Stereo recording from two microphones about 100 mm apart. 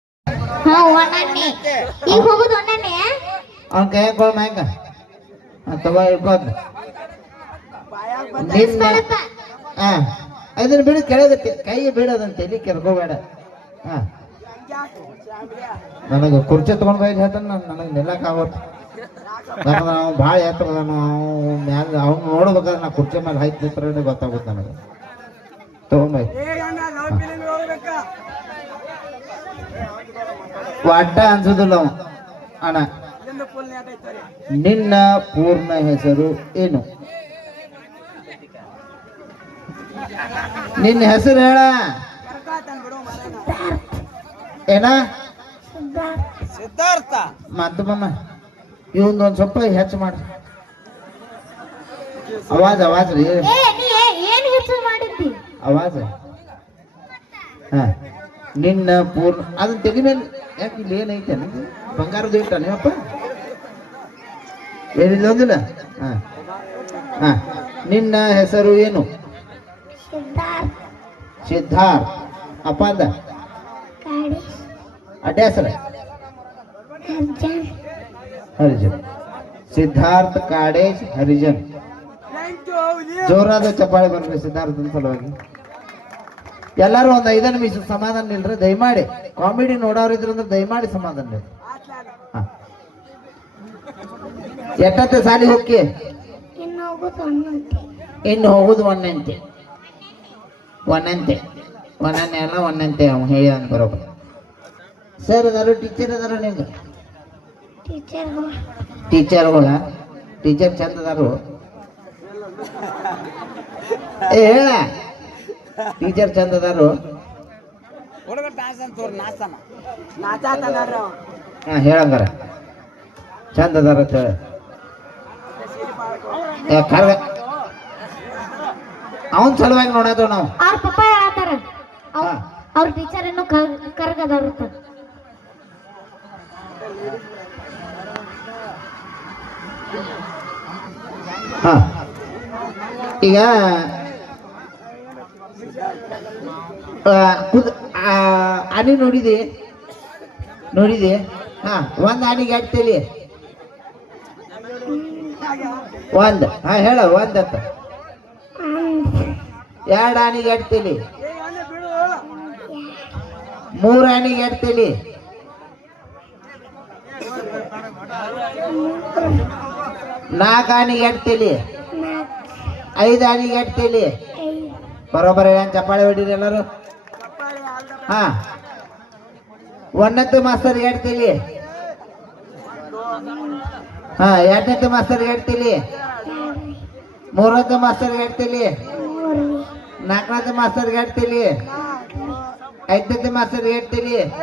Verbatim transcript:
ಹಾ ಒಣ್ಣೆ ಈಗ ಹೋಗುದು ಒಣ್ಣೆ ಅವ್ನ ಕೈ ಕೊಳ ಮೈಕ ತಗೋ ಇಟ್ಕೋದ್ ಹಾ ಅದನ್ನ ಬಿಡು ಕೆಳಗತ್ತೆ ಕೈ ಬಿಡೋದಂತ ಇಲ್ಲಿ ಕೆರ್ಕೋಬೇಡ ಹಾ ನನಗೆ ಕುರ್ಚಿ ತಗೊಂಡ್ ಬೈದ್ ಹೇಳ್ತಾನ ನನಗೆ ನಿಲ್ಲಕ್ ಆಗೋತ್ ಯಾಕಂದ್ರೆ ನಾವು ಭಾಳ ಎತ್ತರದನು ಅವ್ ಮ್ಯಾಲ ಅವ್ನು ನೋಡ್ಬೇಕಾದ್ರೆ ನಾ ಕುರ್ಚಿ ಮೇಲೆ ಹೈತ್ ನಿಂತ್ರೆ ಗೊತ್ತಾಗುತ್ತೆ ನನಗೆ ತಗೊಂಬೈ ವಾಟ ಅನ್ಸೋದಿಲ್ಲ ಅವ ಅಣ್ಣ ನಿನ್ನ ಪೂರ್ಣ ಹೆಸರು ಏನು ನಿನ್ನ ಹೆಸರು ಹೇಳ ಏನ ಸಿದ್ಧಾರ್ಥ ಮತ್ತೊಮ್ಮಮ್ಮ ಇವೊಂದೊಂದ್ ಸ್ವಲ್ಪ ಹೆಚ್ಚು ಮಾಡ ಅವಾಜ್ ಅವಾಜ್ ರೀ ಅವಾಜ್ ಹ ನಿನ್ನ ಪೂರ್ಣ ಅದನ್ನ ತೆಗಿಮೇಲೆ ಯಾಕೆ ಇಲ್ಲಿ ಏನೈತೆ ನನಗೆ ಬಂಗಾರದ ಇಟ್ಟ ನೀವಪ್ಪ ಏನಿಲ್ಲ ಒಂದಿಲ್ಲ ಹ ಹ ನಿನ್ನ ಹೆಸರು ಏನು ಸಿದ್ಧಾರ್ಥ ಅಪ್ಪ ಅಂದ ಅಡ್ಯಾಸರ ಹರಿಜನ್ ಸಿದ್ಧಾರ್ಥ ಕಾಡೇಶ್ ಹರಿಜನ್ ಜೋರಾದ ಚಪ್ಪಾಳೆ ಬರ್ರಿ ಸಿದ್ಧಾರ್ಥನ ಸಲುವಾಗಿ ಎಲ್ಲಾರು ಒಂದ್ ಐದ ನಿಮಿಷ ಸಮಾಧಾನ ನಿಲ್ರಿ ದಯಮಾಡಿ ಕಾಮಿಡಿ ನೋಡೋರಿದ್ರಂದ್ರೆ ದಯಮಾಡಿ ಸಮಾಧಾನ ನಿಲ್ರಿ ಎಟ್ಟತ್ತೆ ಸಾಲಿ ಹೋಗಿ ಇನ್ನು ಹೋಗುದು ಒಂದಂತೆ ಒಂದಂತೆ ಒಂದನ್ನೆ ಅಲ್ಲ ಒಂದಂತೆ ಅವ್ ಹೇಳಿ ಅಂತ ಬರೋಬರ್ ಸರ್ ಅದಾರು ಟೀಚರ್ ಅದಾರ ನಿಮ್ಗೆ ಟೀಚರ್ಗಳ ಟೀಚರ್ ಚಂದ ಅದಾರು ಏ ಹೇಳ ಟೀಚರ್ ಚಂದ ಅದಾರು ಹಾ ಹೇಳಂಗಾರ ಚಂದ ಅದಾರ ಅಂತ ಹೇಳ ಅವನ್ ಸಲುವಾಗಿ ನೋಡತ್ತವ ನಾವು ಅವ್ರ ಟೀಚರ್ ಇನ್ನು ಕರ್ಗದಾರ ಹಾ ಈಗ ಆನೆ ನೋಡಿದೆ ನೋಡಿದೆ ಹಾ ಒಂದ್ ಆನೆಗೆ ಆಗ್ತೇಲಿ ಒಂದ್ ಹಾ ಹೇಳ ಒಂದತ್ತ ಎರಡ್ ಆನೆಗೆ ಆಗ್ತೇಲಿ ಮೂರ್ ಆನೆಗೆ ಆಗ್ತೇಲಿ ನಾಲ್ಕು ಆನೆಗೆ ಆಗ್ತೇಲಿ ಐದು ಆನೆಗೆ ಆಗ್ತೇಲಿ ಬರೋಬರ ಏನ್ ಚಪ್ಪಾಳೆ ಹೊಡೀರಿ ಎಲ್ಲಾರು ಹಾ ಒಂದತ್ತು ಮಾಸ್ತರ್ ಹೇಳ್ತೀಲಿ ಹಾ ಎರಡನೇ ಮಾಸ್ತರ್ ಹೇಳ್ತೀಲಿ ಮೂರನೇ ಮಾಸ್ತರ್ ಹೇಳ್ತೀಲಿ ನಾಲ್ಕನೇ ಮಾಸ್ತರ್ ಹೇಳ್ತೀಲಿ ಐದನೇ ಮಾಸ್ತರ್ ಹೇಳ್ತೀಲಿ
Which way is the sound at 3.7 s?
45° left (ahead or behind).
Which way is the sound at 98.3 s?
45° left (ahead or behind).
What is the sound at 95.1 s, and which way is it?
A man's voice, 40° left (ahead or behind).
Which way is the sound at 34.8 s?
5° left (ahead or behind).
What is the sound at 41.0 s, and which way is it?
A man's voice, 40° left (ahead or behind).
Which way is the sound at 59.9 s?
40° left (ahead or behind).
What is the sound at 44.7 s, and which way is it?
A man's voice, 35° left (ahead or behind).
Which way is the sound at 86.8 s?
45° left (ahead or behind).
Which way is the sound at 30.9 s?
35° left (ahead or behind).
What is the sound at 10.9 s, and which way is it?
A man's voice, 45° left (ahead or behind).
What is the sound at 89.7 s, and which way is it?
A man's voice, 45° left (ahead or behind).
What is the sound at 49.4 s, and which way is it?
Speech, 35° left (ahead or behind).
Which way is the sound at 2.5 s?
40° left (ahead or behind).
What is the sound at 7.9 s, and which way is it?
Chatter, 25° left (ahead or behind).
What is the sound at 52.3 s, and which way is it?
A man's voice, 15° left (ahead or behind).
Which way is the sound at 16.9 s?
40° left (ahead or behind).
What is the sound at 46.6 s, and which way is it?
A man's voice, 70° left (ahead or behind).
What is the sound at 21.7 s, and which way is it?
A man's voice, 40° left (ahead or behind).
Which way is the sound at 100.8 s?
45° left (ahead or behind).